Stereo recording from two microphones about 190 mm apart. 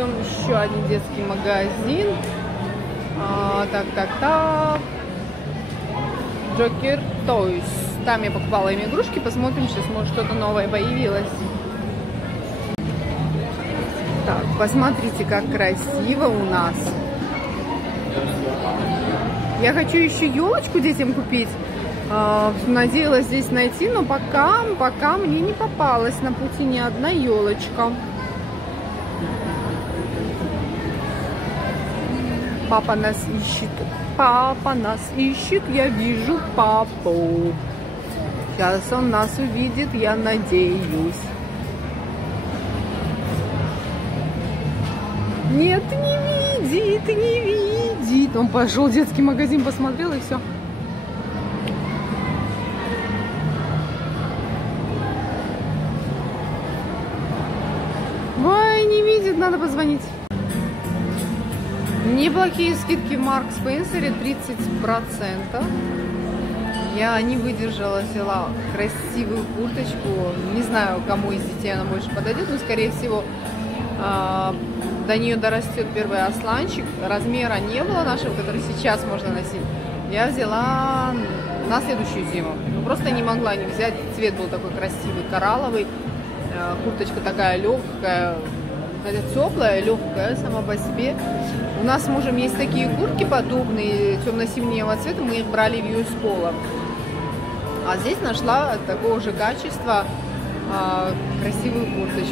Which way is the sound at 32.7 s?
15° right (ahead or behind).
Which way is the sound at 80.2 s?
Centre (ahead or behind).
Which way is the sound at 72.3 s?
Centre (ahead or behind).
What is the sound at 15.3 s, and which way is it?
A woman's voice, 10° right (ahead or behind).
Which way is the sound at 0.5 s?
10° right (ahead or behind).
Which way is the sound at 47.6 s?
20° left (ahead or behind).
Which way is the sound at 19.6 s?
10° right (ahead or behind).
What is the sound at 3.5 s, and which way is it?
Speech, 5° right (ahead or behind).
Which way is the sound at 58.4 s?
20° left (ahead or behind).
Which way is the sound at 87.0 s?
Centre (ahead or behind).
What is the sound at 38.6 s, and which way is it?
Speech, 15° right (ahead or behind).